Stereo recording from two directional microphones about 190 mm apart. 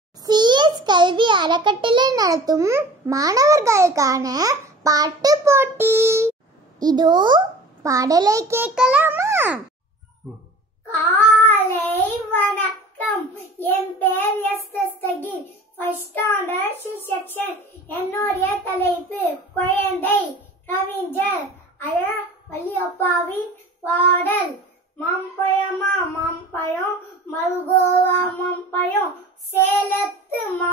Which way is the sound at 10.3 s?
Centre (ahead or behind).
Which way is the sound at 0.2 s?
20° right (ahead or behind).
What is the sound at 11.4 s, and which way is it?
Child singing, 10° left (ahead or behind).